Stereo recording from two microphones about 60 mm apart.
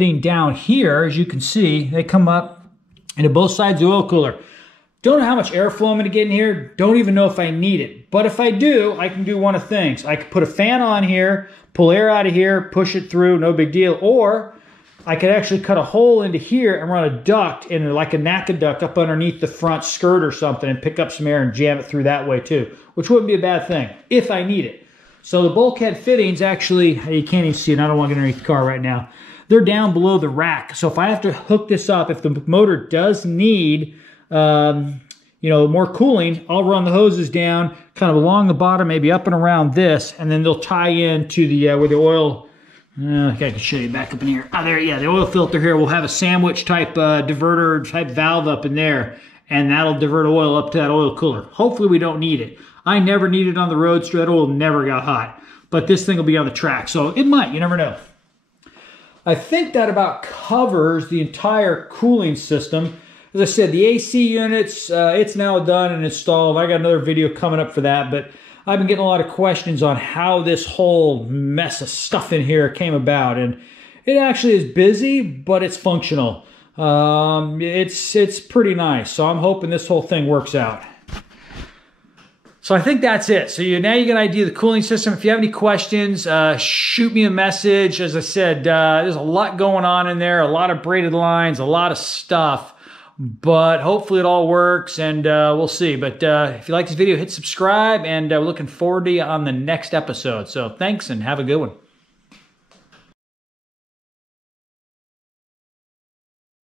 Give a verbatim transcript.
Down here, as you can see, they come up into both sides of the oil cooler. Don't know how much airflow I'm going to get in here. Don't even know if I need it. But if I do, I can do one of things. I could put a fan on here, pull air out of here, push it through, no big deal. Or I could actually cut a hole into here and run a duct in like a N A C A duct up underneath the front skirt or something and pick up some air and jam it through that way too, which wouldn't be a bad thing if I need it. So the bulkhead fittings actually, you can't even see it. I don't want to get underneath the car right now. They're down below the rack. So if I have to hook this up, if the motor does need, um, you know, more cooling, I'll run the hoses down kind of along the bottom, maybe up and around this, and then they'll tie in to the, uh, where the oil, uh, I can show you back up in here. Oh, there, yeah, the oil filter here will have a sandwich type uh, diverter type valve up in there, and that'll divert oil up to that oil cooler. Hopefully we don't need it. I never need it on the road, so that oil never got hot. But this thing will be on the track, so it might, you never know. I think that about covers the entire cooling system. As I said, the A C units, uh, it's now done and installed. I got another video coming up for that, but I've been getting a lot of questions on how this whole mess of stuff in here came about. And it actually is busy, but it's functional. Um, it's, it's pretty nice. So I'm hoping this whole thing works out. So I think that's it. So you, now you get an idea of the cooling system. If you have any questions, uh, shoot me a message. As I said, uh, there's a lot going on in there, a lot of braided lines, a lot of stuff. But hopefully it all works, and uh, we'll see. But uh, if you like this video, hit subscribe, and uh, we're looking forward to you on the next episode. So thanks, and have a good one.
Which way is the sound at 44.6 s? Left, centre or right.
Centre.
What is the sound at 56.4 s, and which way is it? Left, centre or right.
Speech, centre.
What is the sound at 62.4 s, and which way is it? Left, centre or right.
Speech, left.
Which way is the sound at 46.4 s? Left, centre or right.
Right.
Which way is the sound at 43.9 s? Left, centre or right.
Centre.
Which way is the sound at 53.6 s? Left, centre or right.
Centre.